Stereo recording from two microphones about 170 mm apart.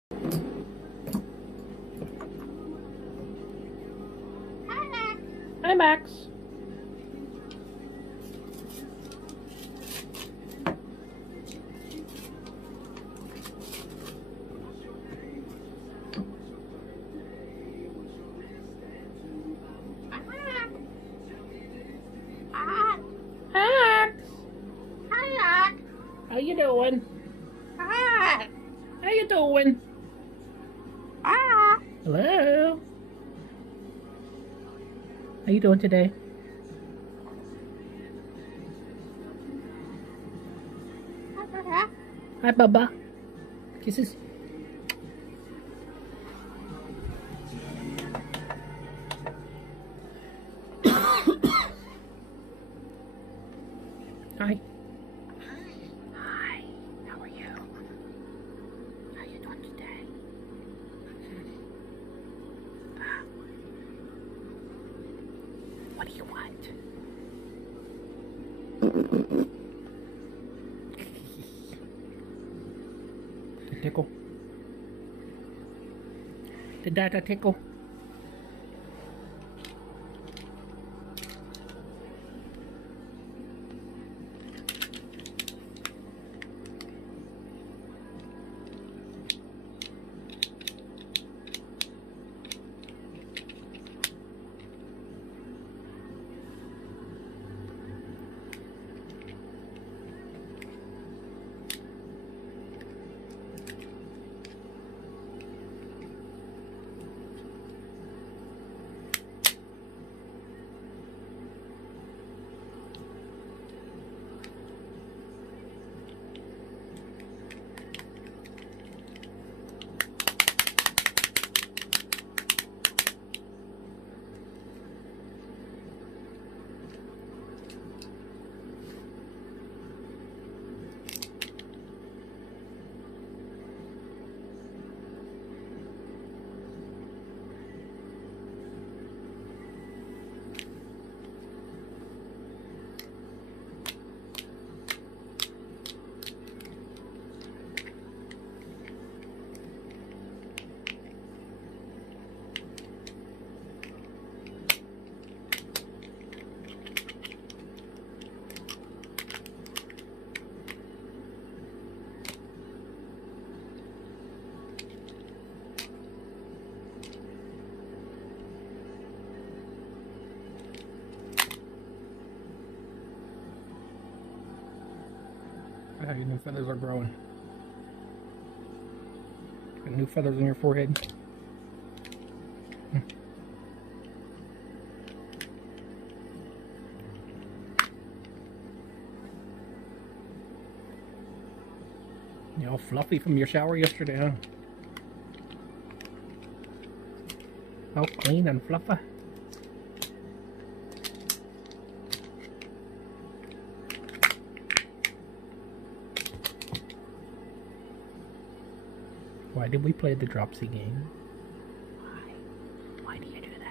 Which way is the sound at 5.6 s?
5° right (ahead or behind).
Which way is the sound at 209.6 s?
90° right.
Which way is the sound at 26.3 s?
35° right (ahead or behind).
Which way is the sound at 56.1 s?
90° right.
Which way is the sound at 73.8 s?
90° right.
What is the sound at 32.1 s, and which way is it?
Speech, 75° right (ahead or behind).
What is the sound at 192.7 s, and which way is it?
Speech, 90° right.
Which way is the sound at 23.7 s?
5° right (ahead or behind).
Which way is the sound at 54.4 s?
90° right.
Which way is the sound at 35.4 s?
90° right.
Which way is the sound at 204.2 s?
15° right (ahead or behind).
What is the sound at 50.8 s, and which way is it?
Cough, 35° right (ahead or behind).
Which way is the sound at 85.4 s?
30° left (ahead or behind).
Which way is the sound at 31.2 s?
15° right (ahead or behind).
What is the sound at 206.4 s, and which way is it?
Typewriter, 15° right (ahead or behind).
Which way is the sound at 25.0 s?
25° right (ahead or behind).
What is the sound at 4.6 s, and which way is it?
Cat, 5° right (ahead or behind).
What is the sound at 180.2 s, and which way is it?
Speech, 85° right.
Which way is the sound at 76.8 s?
70° right (ahead or behind).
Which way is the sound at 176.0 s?
30° right (ahead or behind).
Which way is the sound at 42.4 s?
90° right.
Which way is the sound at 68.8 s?
60° right (ahead or behind).